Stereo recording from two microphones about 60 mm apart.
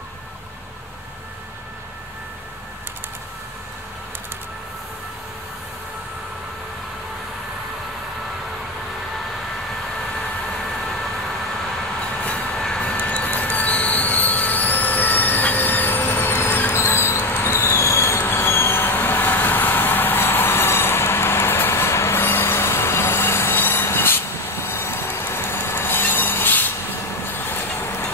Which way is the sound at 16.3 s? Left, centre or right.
Left.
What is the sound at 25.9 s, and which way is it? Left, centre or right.
Train, left.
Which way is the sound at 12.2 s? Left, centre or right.
Left.